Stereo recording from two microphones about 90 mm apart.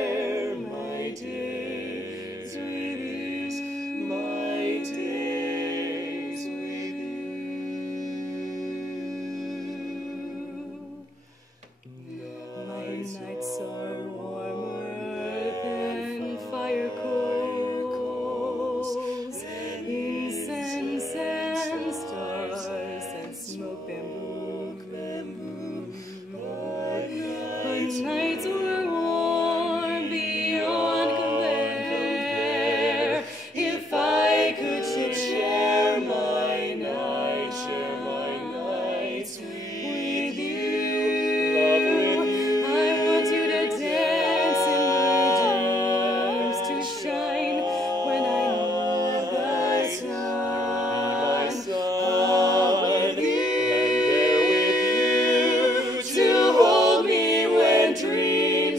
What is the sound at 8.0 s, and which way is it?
Music, 40° right (ahead or behind).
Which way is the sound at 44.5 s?
40° left (ahead or behind).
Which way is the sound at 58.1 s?
40° left (ahead or behind).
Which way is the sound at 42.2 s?
45° left (ahead or behind).